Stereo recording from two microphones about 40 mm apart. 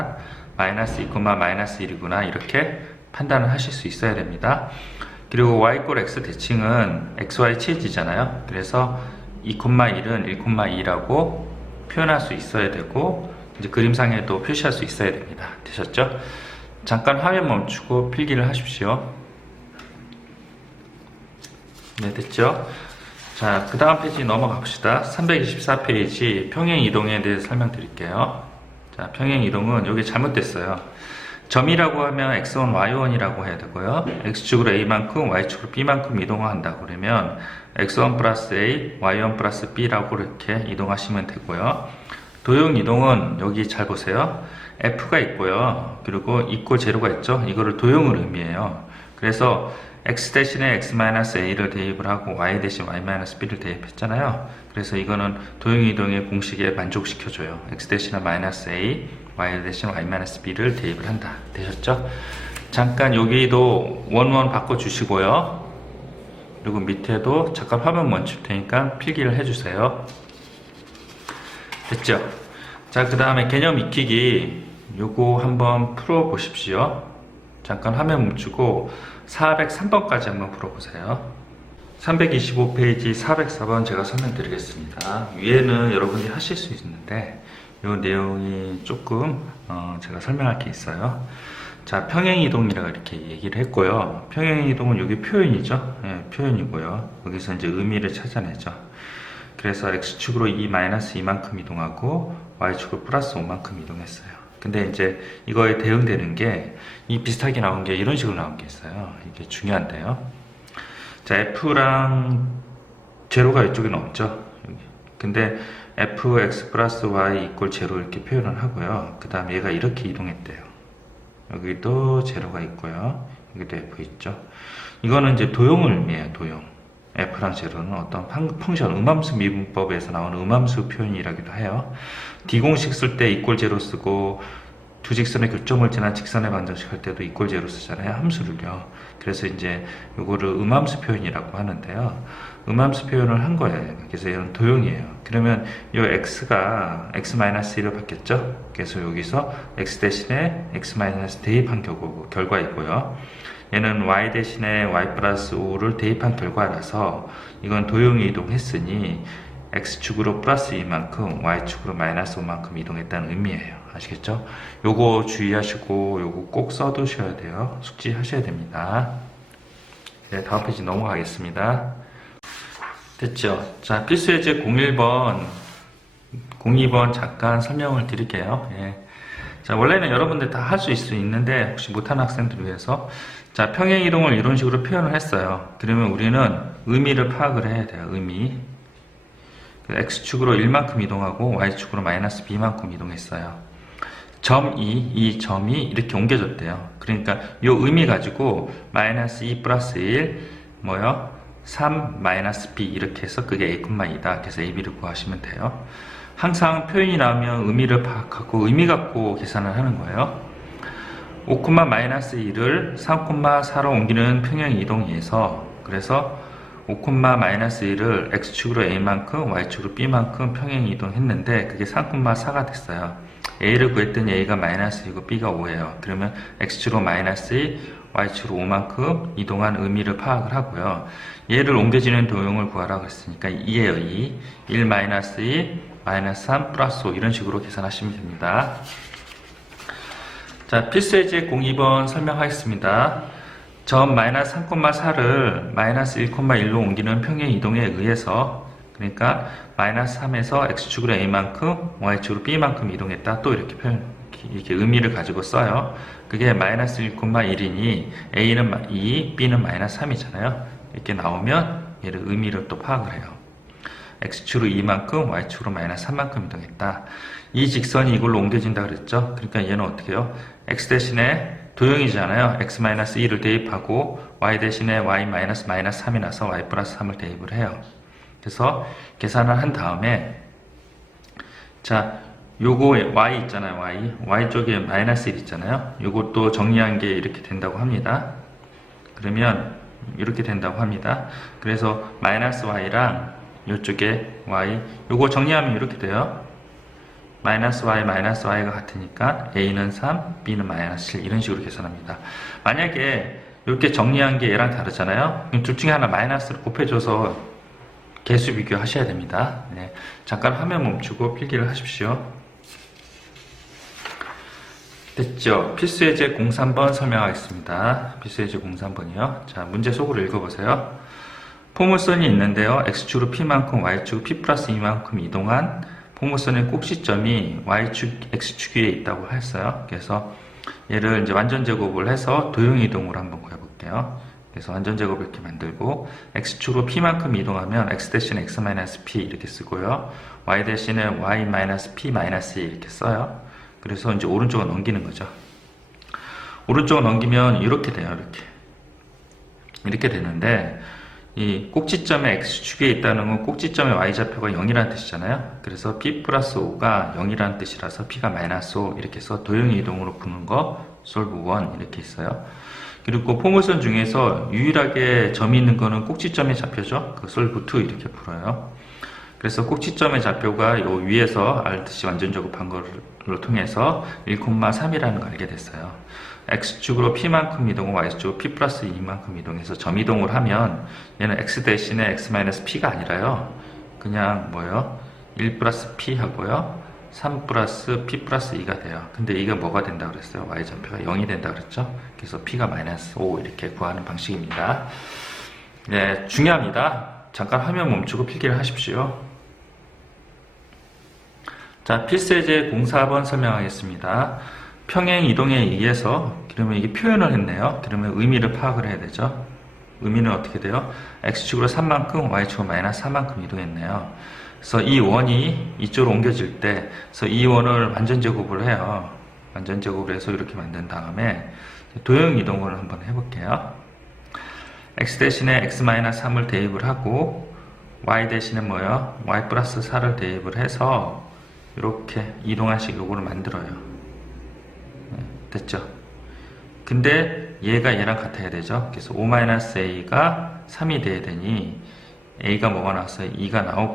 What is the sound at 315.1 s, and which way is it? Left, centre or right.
A man's voice, centre.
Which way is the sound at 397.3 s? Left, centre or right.
Centre.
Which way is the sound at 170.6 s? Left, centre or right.
Centre.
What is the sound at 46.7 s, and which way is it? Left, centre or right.
Speech, centre.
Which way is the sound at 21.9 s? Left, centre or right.
Centre.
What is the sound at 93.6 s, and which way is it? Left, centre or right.
A man's voice, centre.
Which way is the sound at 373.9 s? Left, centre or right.
Centre.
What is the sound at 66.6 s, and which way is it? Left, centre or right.
Speech, centre.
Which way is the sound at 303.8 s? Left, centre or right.
Centre.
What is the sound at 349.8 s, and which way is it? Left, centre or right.
A man's voice, centre.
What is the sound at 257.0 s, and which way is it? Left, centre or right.
Speech, centre.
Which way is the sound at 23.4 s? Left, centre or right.
Centre.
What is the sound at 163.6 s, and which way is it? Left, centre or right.
Speech, centre.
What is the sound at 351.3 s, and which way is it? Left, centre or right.
A man's voice, centre.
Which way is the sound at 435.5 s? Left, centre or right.
Centre.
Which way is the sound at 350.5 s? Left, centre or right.
Centre.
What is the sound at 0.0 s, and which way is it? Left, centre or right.
A man's voice, centre.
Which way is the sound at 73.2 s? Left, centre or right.
Centre.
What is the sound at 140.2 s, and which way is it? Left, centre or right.
A man's voice, centre.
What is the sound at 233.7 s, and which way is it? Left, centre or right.
Speech, centre.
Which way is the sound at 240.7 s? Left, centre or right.
Centre.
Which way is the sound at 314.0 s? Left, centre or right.
Centre.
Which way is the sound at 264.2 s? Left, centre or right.
Centre.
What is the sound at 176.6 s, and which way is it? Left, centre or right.
Speech, centre.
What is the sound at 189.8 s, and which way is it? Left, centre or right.
A man's voice, centre.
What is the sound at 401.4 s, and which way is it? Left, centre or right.
Speech, centre.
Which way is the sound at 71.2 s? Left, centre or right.
Centre.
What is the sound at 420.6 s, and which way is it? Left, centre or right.
A man's voice, centre.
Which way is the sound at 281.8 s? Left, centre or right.
Centre.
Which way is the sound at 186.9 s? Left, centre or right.
Centre.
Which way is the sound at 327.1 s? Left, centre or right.
Centre.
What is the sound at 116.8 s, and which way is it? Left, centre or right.
A man's voice, centre.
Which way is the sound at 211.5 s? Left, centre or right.
Centre.